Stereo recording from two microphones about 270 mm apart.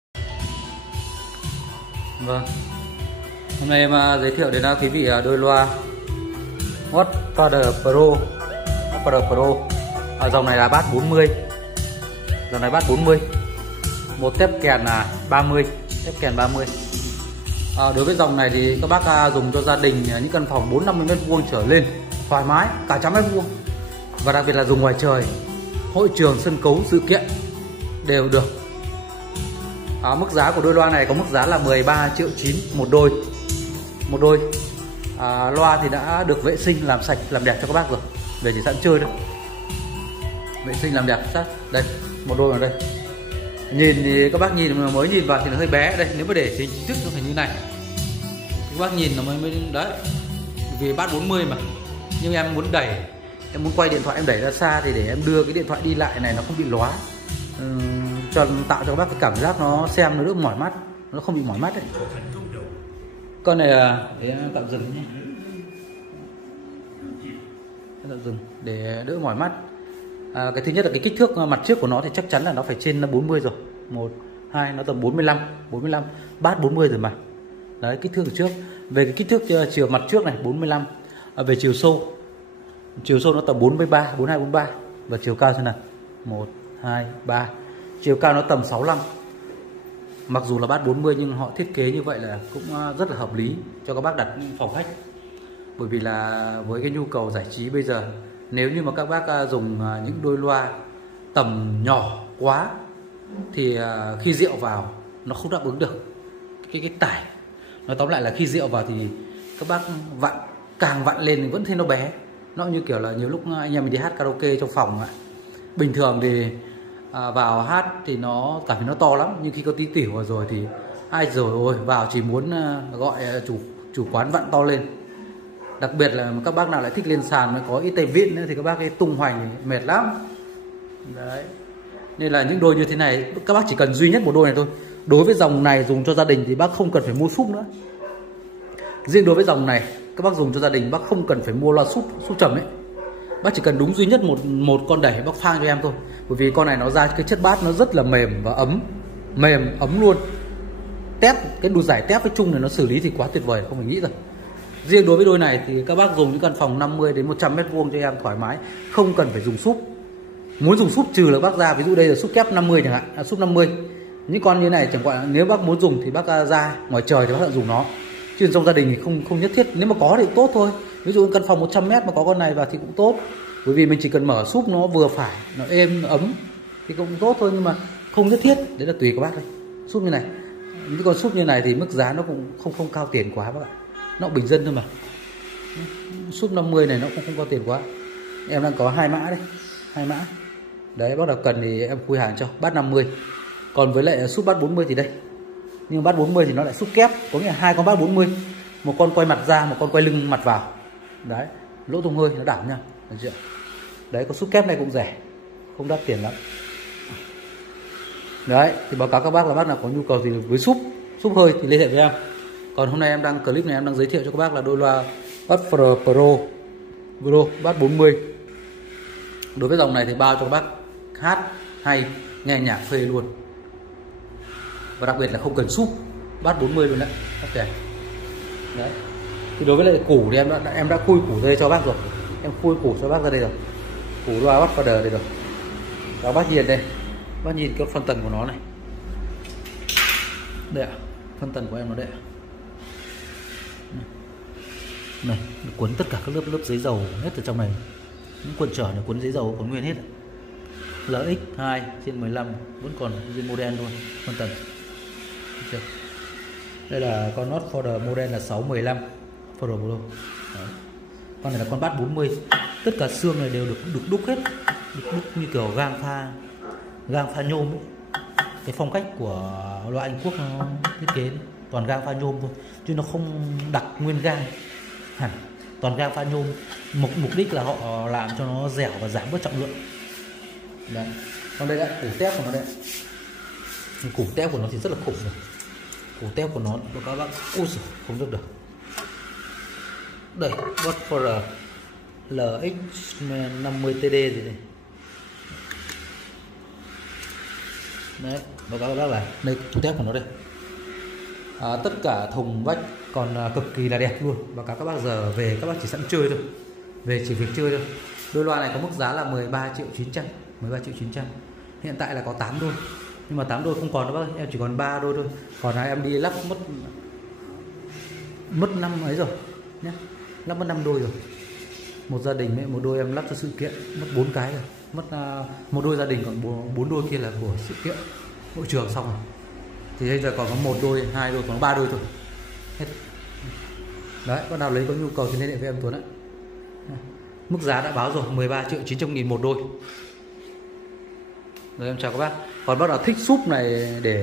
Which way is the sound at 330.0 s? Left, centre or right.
Centre.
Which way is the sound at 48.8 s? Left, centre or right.
Centre.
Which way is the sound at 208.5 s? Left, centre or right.
Centre.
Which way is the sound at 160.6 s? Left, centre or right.
Centre.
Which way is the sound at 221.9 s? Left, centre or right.
Centre.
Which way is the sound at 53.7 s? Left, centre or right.
Centre.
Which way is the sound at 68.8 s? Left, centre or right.
Centre.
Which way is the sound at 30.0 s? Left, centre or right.
Centre.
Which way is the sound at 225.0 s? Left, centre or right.
Centre.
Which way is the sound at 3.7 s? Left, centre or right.
Centre.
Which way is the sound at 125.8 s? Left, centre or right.
Centre.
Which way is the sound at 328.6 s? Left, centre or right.
Centre.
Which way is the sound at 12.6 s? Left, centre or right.
Centre.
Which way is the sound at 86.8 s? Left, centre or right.
Centre.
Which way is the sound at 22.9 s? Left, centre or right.
Centre.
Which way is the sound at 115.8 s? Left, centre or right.
Centre.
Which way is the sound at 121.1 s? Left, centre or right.
Centre.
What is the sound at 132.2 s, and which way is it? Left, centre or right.
A man's voice, centre.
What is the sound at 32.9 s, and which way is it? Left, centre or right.
Music, centre.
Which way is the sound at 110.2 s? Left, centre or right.
Centre.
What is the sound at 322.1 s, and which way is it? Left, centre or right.
A man's voice, centre.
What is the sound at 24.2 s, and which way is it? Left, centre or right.
A man's voice, centre.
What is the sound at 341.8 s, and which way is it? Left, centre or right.
A man's voice, centre.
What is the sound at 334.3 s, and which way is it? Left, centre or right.
A man's voice, centre.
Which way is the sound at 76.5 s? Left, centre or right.
Centre.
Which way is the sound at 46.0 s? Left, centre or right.
Centre.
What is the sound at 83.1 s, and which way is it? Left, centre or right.
Speech, right.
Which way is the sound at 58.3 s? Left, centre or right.
Centre.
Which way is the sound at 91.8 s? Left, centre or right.
Centre.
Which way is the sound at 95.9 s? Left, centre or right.
Centre.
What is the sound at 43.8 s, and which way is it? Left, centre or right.
A man's voice, centre.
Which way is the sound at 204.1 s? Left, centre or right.
Centre.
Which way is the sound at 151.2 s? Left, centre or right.
Centre.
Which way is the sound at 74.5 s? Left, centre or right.
Centre.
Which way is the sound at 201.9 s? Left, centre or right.
Centre.